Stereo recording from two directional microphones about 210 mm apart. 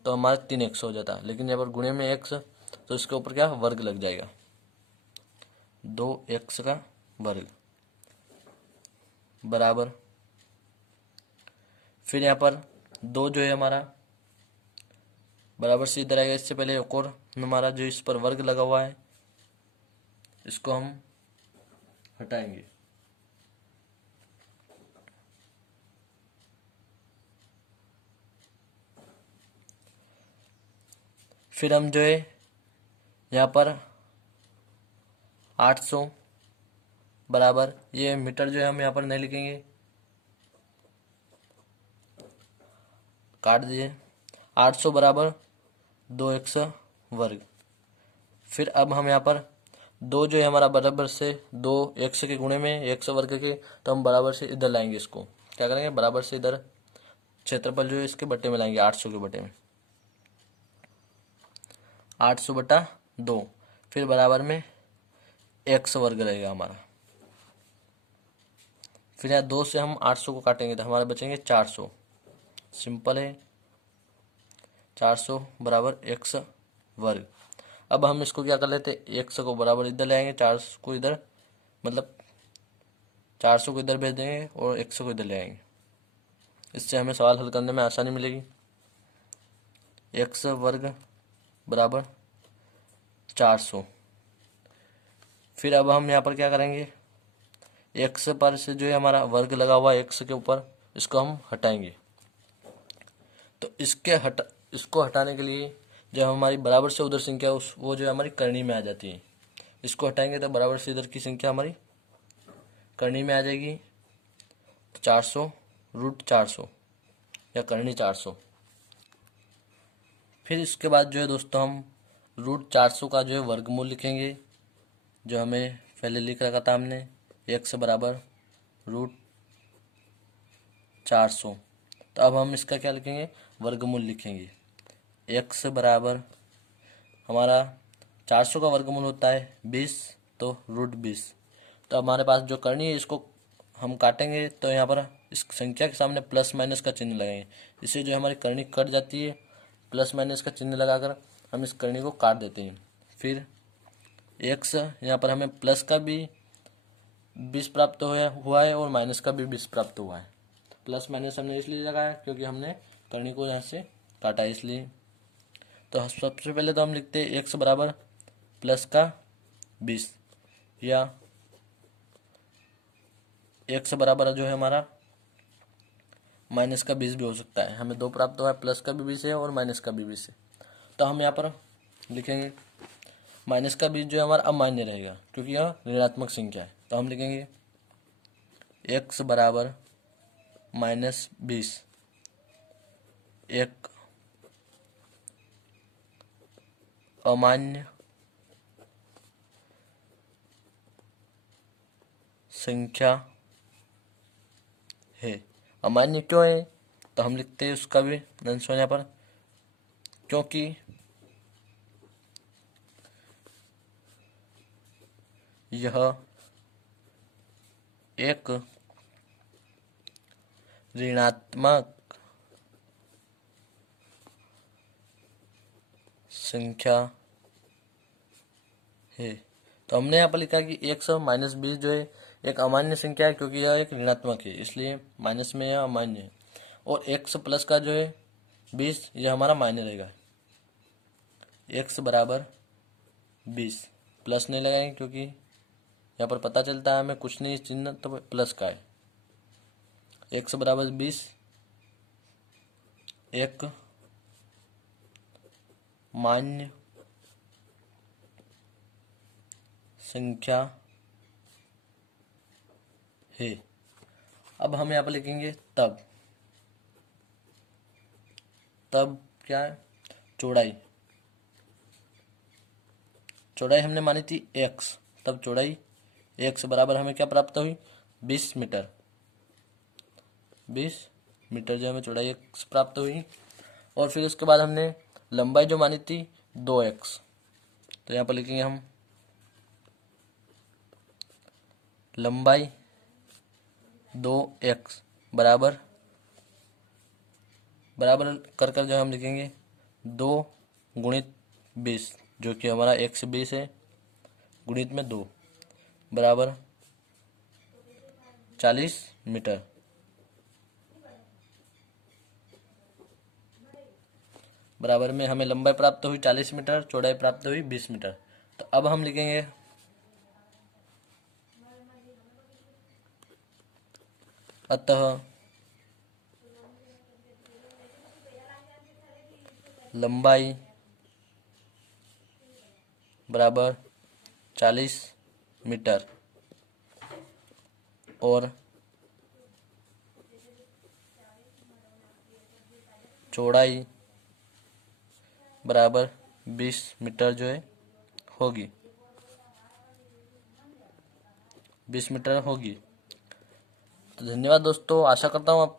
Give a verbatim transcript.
तो हमारा तीन एक्स हो जाता है, लेकिन जब गुणे में एक्स तो इसके ऊपर क्या वर्ग लग जाएगा, दो एक्स का वर्ग बराबर, फिर यहाँ पर दो जो है हमारा बराबर से इधर आएगा। इससे पहले एक और हमारा जो इस पर वर्ग लगा हुआ है इसको हम हटाएंगे, फिर हम जो है यहाँ पर आठ सौ बराबर, ये मीटर जो है हम यहाँ पर नहीं लिखेंगे, काट दिए, आठ सौ बराबर दो एक्स वर्ग। फिर अब हम यहाँ पर दो जो है हमारा बराबर से दो एक्स के गुणे में एक्स वर्ग के, तो हम बराबर से इधर लाएंगे, इसको क्या करेंगे बराबर से इधर क्षेत्रफल जो है इसके बट्टे में लाएंगे, आठ सौ के बट्टे में, आठ सौ बटा दो, फिर बराबर में एक्स वर्ग रहेगा हमारा। फिर यहाँ दो से हम आठ सौ को काटेंगे तो हमारे बचेंगे चार सौ, सिंपल है, चार सौ बराबर एक्स वर्ग। अब हम इसको क्या कर लेते हैं, एक्स को बराबर इधर ले आएंगे, चार सौ को इधर, मतलब चार सौ को इधर भेज देंगे और एक्स को इधर ले आएंगे, इससे हमें सवाल हल करने में आसानी मिलेगी। एक्स वर्ग बराबर चार सौ। फिर अब हम यहाँ पर क्या करेंगे, एक्स पर से जो है हमारा वर्ग लगा हुआ है एक्स के ऊपर, इसको हम हटाएंगे। तो इसके हटा इसको हटाने के लिए जब हमारी बराबर से उधर संख्या उस वो जो है हमारी करनी में आ जाती है, इसको हटाएंगे तो बराबर से इधर की संख्या हमारी करनी में आ जाएगी, तो चार सौ रूट चार सौ या करनी चार सौ। फिर इसके बाद जो है दोस्तों हम रूट चार सौ का जो है वर्गमूल लिखेंगे, जो हमें पहले लिख रखा था हमने, एक्स बराबर रूट चार सौ। तो अब हम इसका क्या लिखेंगे, वर्गमूल लिखेंगे। एक्स बराबर हमारा चार सौ का वर्गमूल होता है बीस, तो रूट बीस। तो हमारे पास जो करनी है इसको हम काटेंगे, तो यहाँ पर इस संख्या के सामने प्लस माइनस का चिन्ह लगाएंगे, इससे जो हमारी करनी कट जाती है। प्लस माइनस का चिन्ह लगाकर हम इस करनी को काट देते हैं। फिर एक्स यहाँ पर हमें प्लस का भी बीस प्राप्त हुआ है और माइनस का भी बीस प्राप्त हुआ है। प्लस माइनस हमने इसलिए लगाया क्योंकि हमने करनी को यहाँ से काटा इसलिए। तो सबसे पहले तो हम लिखते हैं एक्स बराबर प्लस का बीस, या एक्स बराबर जो है हमारा माइनस का बीस भी हो सकता है। हमें दो प्राप्त हुआ है, प्लस का भी बीस है और माइनस का भी बीस है। तो हम यहाँ पर लिखेंगे माइनस का बीस जो है हमारा अमान्य रहेगा क्योंकि यह ऋणात्मक संख्या है। तो हम लिखेंगे एक्स बराबर माइनस बीस, एक अमान्य संख्या है। अमान्य क्यों है तो हम लिखते हैं उसका भी आंसर यहाँ पर, क्योंकि यह एक ऋणात्मक संख्या है। तो हमने यहाँ पर लिखा कि एक सौ माइनस बीस जो है एक अमान्य संख्या है, क्योंकि यह एक ऋणात्मक है, इसलिए माइनस में यह अमान्य है। और एक्स प्लस का जो है बीस यह हमारा मान्य रहेगा। एक्स बराबर बीस, प्लस नहीं लगाएंगे क्योंकि यहाँ पर पता चलता है हमें कुछ नहीं चिन्ह तो प्लस का है। एक्स बराबर बीस, एक मान्य संख्या है। अब हम यहाँ पर लिखेंगे तब, तब क्या है, चौड़ाई, चौड़ाई हमने मानी थी एक्स, तब चौड़ाई एक्स बराबर हमें क्या प्राप्त हुई, बीस मीटर, बीस मीटर जो हमें चौड़ाई एक्स प्राप्त हुई। और फिर उसके बाद हमने लंबाई जो मानी थी दो एक्स, तो यहाँ पर लिखेंगे हम लंबाई दो एक्स बराबर बराबर कर कर जो हम लिखेंगे दो गुणित बीस, जो कि हमारा एक्स बीस है, गुणित में दो बराबर चालीस मीटर। बराबर में हमें लंबाई प्राप्त हुई चालीस मीटर, चौड़ाई प्राप्त हुई बीस मीटर। तो अब हम लिखेंगे अतः लंबाई बराबर चालीस मीटर और चौड़ाई बराबर बीस मीटर जो है होगी, बीस मीटर होगी। तो धन्यवाद दोस्तों, आशा करता हूँ आप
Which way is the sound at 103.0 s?
40° right (ahead or behind).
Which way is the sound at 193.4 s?
45° right (ahead or behind).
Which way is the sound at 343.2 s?
45° right (ahead or behind).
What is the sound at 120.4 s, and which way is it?
Speech, 35° right (ahead or behind).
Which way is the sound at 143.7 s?
40° right (ahead or behind).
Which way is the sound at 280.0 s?
30° right (ahead or behind).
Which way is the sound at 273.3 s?
40° right (ahead or behind).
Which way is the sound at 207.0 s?
45° right (ahead or behind).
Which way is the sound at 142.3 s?
25° right (ahead or behind).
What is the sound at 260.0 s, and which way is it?
Speech, 35° right (ahead or behind).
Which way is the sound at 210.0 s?
45° right (ahead or behind).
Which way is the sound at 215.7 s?
50° right (ahead or behind).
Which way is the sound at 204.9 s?
45° right (ahead or behind).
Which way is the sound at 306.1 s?
40° right (ahead or behind).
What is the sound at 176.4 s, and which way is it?
A man's voice, 40° right (ahead or behind).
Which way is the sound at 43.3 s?
40° right (ahead or behind).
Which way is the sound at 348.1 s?
45° right (ahead or behind).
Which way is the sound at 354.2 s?
25° right (ahead or behind).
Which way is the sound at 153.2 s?
40° right (ahead or behind).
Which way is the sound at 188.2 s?
45° right (ahead or behind).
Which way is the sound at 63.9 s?
40° right (ahead or behind).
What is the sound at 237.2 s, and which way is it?
A man's voice, 25° right (ahead or behind).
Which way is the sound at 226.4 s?
45° right (ahead or behind).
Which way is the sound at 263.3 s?
35° right (ahead or behind).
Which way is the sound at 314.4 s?
35° right (ahead or behind).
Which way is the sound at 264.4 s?
35° right (ahead or behind).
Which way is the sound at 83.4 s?
40° right (ahead or behind).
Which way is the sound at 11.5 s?
45° right (ahead or behind).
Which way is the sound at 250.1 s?
25° right (ahead or behind).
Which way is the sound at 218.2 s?
45° right (ahead or behind).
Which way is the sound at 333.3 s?
40° right (ahead or behind).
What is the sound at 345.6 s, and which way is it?
Speech, 45° right (ahead or behind).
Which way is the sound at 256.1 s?
35° right (ahead or behind).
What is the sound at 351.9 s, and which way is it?
Speech, 45° right (ahead or behind).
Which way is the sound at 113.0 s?
45° right (ahead or behind).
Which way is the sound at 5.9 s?
40° right (ahead or behind).